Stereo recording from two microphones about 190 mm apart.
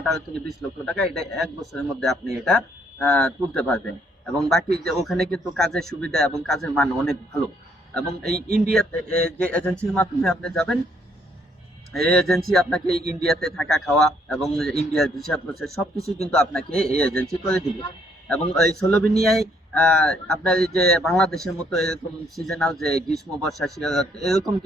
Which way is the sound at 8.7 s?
5° left (ahead or behind).